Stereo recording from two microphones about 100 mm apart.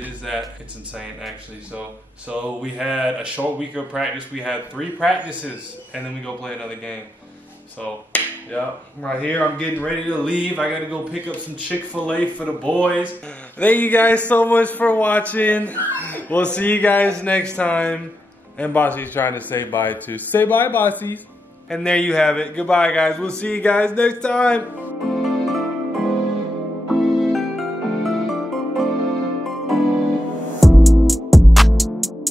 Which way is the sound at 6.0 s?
10° left (ahead or behind).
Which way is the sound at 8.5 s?
15° left (ahead or behind).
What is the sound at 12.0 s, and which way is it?
Speech, 15° left (ahead or behind).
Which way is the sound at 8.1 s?
15° left (ahead or behind).